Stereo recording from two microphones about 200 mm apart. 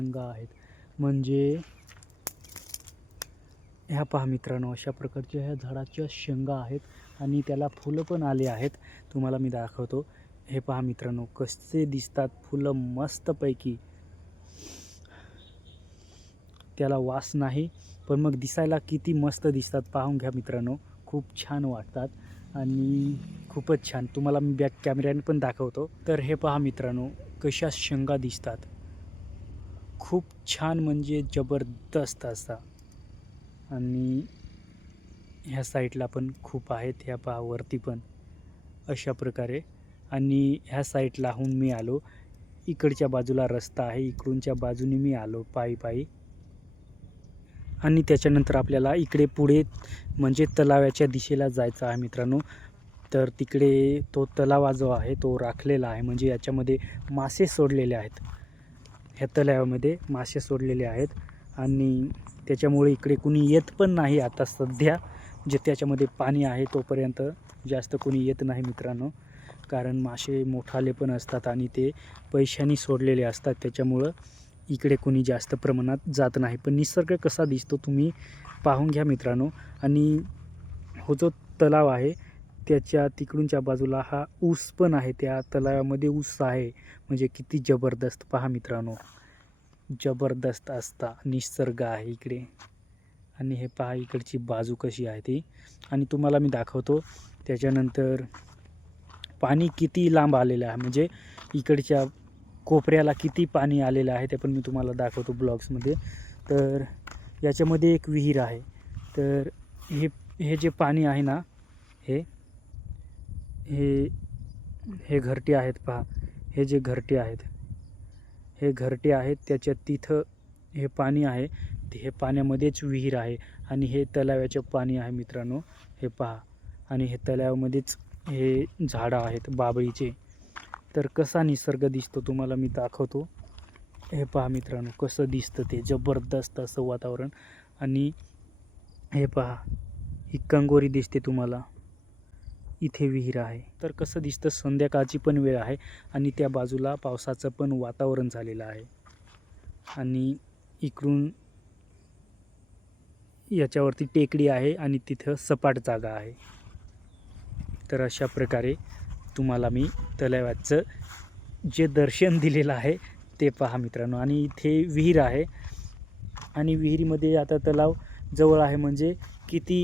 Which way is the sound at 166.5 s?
5° right (ahead or behind).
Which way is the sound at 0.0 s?
10° right (ahead or behind).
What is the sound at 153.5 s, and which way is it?
Speech, 5° right (ahead or behind).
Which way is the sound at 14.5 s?
5° right (ahead or behind).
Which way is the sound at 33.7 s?
10° left (ahead or behind).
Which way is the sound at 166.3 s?
10° left (ahead or behind).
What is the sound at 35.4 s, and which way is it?
Speech, centre (ahead or behind).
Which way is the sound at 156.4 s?
10° left (ahead or behind).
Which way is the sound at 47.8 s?
5° right (ahead or behind).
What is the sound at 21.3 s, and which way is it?
Speech, 5° right (ahead or behind).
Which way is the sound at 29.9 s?
Centre (ahead or behind).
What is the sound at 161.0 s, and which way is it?
Speech, 15° left (ahead or behind).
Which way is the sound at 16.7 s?
10° right (ahead or behind).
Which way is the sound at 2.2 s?
15° left (ahead or behind).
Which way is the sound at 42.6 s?
Centre (ahead or behind).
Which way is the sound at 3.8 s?
15° right (ahead or behind).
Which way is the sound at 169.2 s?
20° left (ahead or behind).